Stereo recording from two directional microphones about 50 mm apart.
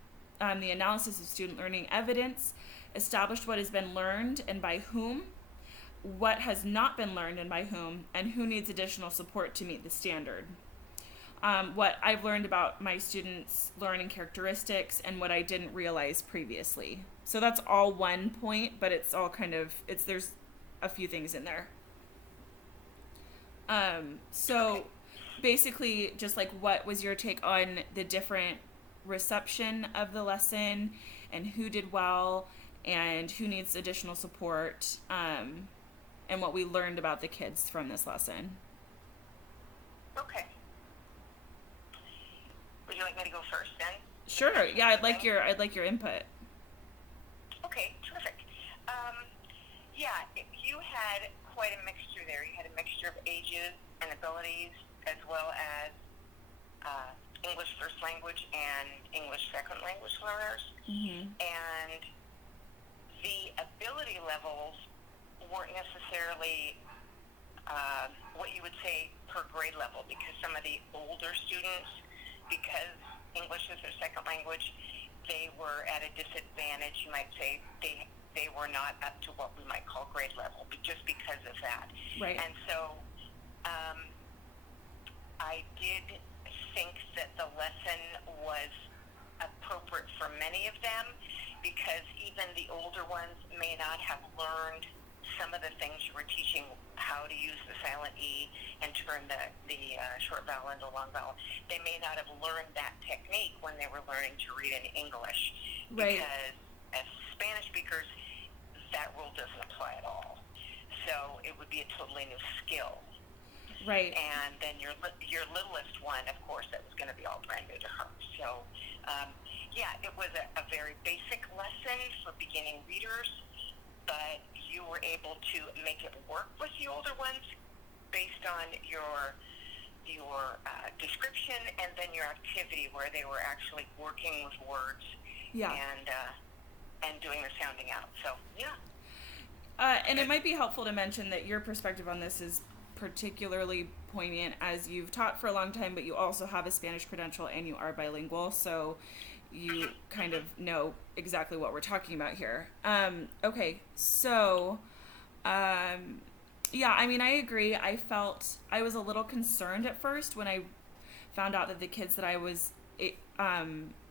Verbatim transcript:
Um, the analysis of student learning evidence established what has been learned and by whom, what has not been learned and by whom, and who needs additional support to meet the standard. Um, what I've learned about my students' learning characteristics and what I didn't realize previously. So that's all one point, but it's all kind of, it's there's a few things in there. Um, so basically, just like, what was your take on the different reception of the lesson and who did well and who needs additional support, um, and what we learned about the kids from this lesson? Okay. Would you like me to go first then? Sure. Yeah, I'd like your I'd like your input. Okay, terrific. Um, yeah, you had quite a mixture there. You had a mixture of ages and abilities, as well as uh, English first language and English second language learners. Mm-hmm. And the ability levels weren't necessarily uh, what you would say per grade level, because some of the older students, because English is their second language, they were at a disadvantage. You might say they they were not up to what we might call grade level, but just because of that. Right. And so um, I did think that the lesson was appropriate for many of them, because even the older ones may not have learned some of the things you were teaching, how to use the silent E and turn the, the uh, short vowel into a long vowel. They may not have learned that technique when they were learning to read in English. Right. Because as Spanish speakers, that rule doesn't apply at all. So it would be a totally new skill. Right. And then your your littlest one, of course, that was going to be all brand new to her. So, um, yeah, it was a, a very basic lesson for beginning readers, but you were able to make it work with the older ones based on your your uh, description and then your activity, where they were actually working with words, yeah. and uh, and doing the sounding out. So, yeah. Uh, and it might be helpful to mention that your perspective on this is particularly poignant as you've taught for a long time, but you also have a Spanish credential and you are bilingual, so you kind of know exactly what we're talking about here. Um, okay, so, um, yeah, I mean, I agree. I felt, I was a little concerned at first when I found out that the kids that I was um,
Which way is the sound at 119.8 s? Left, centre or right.
Centre.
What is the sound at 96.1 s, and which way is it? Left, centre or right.
Speech, left.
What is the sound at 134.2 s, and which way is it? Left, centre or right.
Speech, centre.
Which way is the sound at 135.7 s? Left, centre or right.
Centre.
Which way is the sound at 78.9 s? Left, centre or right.
Left.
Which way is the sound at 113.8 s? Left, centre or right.
Left.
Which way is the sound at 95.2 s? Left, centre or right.
Left.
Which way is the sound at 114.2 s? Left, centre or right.
Centre.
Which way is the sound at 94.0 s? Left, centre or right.
Left.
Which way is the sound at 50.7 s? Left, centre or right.
Left.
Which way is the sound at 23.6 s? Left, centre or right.
Left.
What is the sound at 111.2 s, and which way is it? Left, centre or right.
Speech, left.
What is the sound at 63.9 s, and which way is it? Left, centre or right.
Speech, left.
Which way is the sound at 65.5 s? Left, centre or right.
Centre.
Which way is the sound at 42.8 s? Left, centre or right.
Left.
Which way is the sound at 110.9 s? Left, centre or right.
Left.